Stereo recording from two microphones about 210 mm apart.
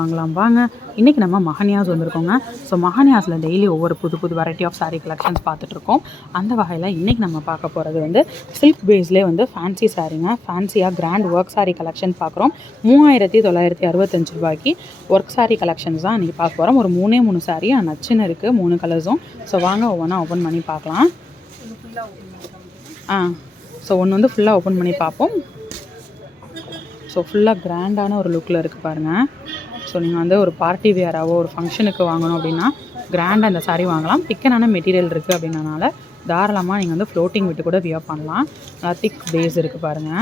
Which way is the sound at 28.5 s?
5° right (ahead or behind).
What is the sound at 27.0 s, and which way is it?
Clink, 15° left (ahead or behind).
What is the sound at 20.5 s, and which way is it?
Speech, 5° right (ahead or behind).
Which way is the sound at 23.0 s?
5° right (ahead or behind).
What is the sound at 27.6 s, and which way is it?
Speech, 30° left (ahead or behind).